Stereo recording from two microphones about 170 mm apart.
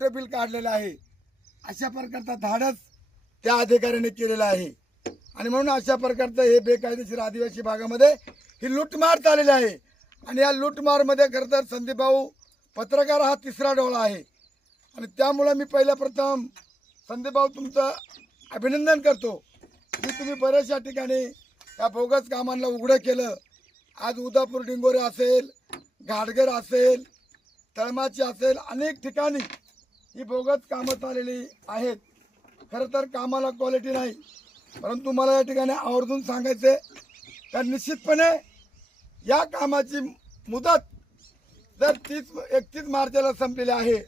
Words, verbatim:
Bill काढलेलं आहे. अशा प्रकारचा धाडस त्या अधिकाऱ्याने केलेला आहे आणि म्हणून अशा प्रकारचं हे बेकायदेशीर आदिवासी भागामध्ये ही लूटमार चाललेली आहे. आणि या लूटमारमध्ये खरं तर संदीप भाऊ पत्रकार हा तिसरा डोळा आहे आणि त्यामुळे मी पहिल्या प्रथम संदीप भाऊ तुमचं अभिनंदन करतो की तुम्ही बऱ्याचशा ठिकाणी या बोगस कामांना उघडं केलं. आज उदापूर डिंगोरे असेल, घाटघर असेल, तळमाची असेल, अनेक ठिकाणी ही बोगस कामं चाललेली आहेत. खरं तर कामाला क्वालिटी नाही, परंतु मला या ठिकाणी आवर्जून सांगायचे तर निश्चितपणे या कामाची मुदत जर तीस एकतीस मार्चला संपलेली आहे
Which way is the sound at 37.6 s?
10° left (ahead or behind).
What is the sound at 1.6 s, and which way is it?
Speech, 60° right (ahead or behind).